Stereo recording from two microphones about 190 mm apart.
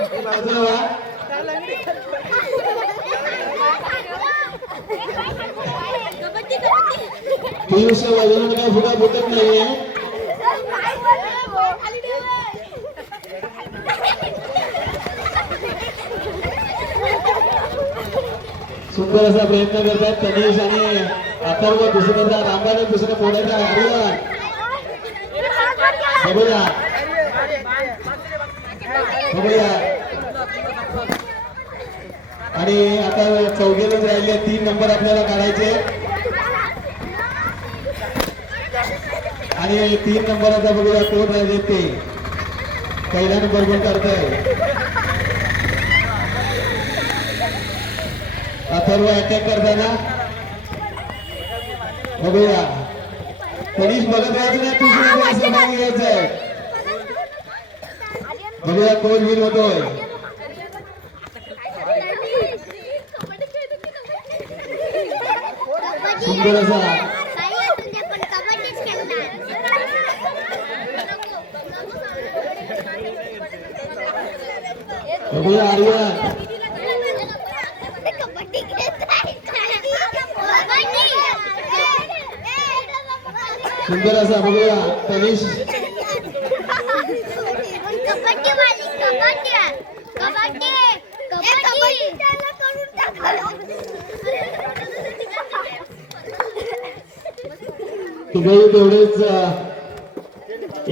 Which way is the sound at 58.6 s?
15° left (ahead or behind).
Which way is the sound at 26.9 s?
55° right (ahead or behind).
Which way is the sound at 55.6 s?
15° left (ahead or behind).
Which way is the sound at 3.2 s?
40° right (ahead or behind).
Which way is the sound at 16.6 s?
60° left (ahead or behind).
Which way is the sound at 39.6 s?
15° left (ahead or behind).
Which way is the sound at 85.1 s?
60° left (ahead or behind).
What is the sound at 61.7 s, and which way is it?
Chatter, 55° left (ahead or behind).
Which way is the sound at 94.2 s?
65° left (ahead or behind).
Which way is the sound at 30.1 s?
50° left (ahead or behind).